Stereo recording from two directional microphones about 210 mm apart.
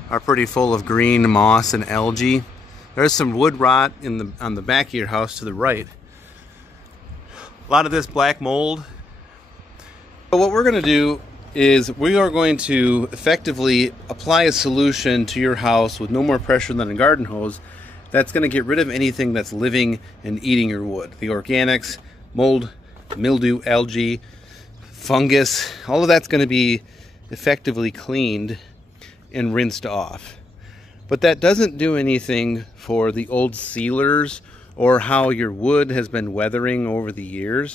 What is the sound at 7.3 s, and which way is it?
Speech, 5° right (ahead or behind).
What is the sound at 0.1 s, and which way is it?
Speech, 5° left (ahead or behind).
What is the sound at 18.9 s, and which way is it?
Speech, centre (ahead or behind).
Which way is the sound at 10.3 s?
Centre (ahead or behind).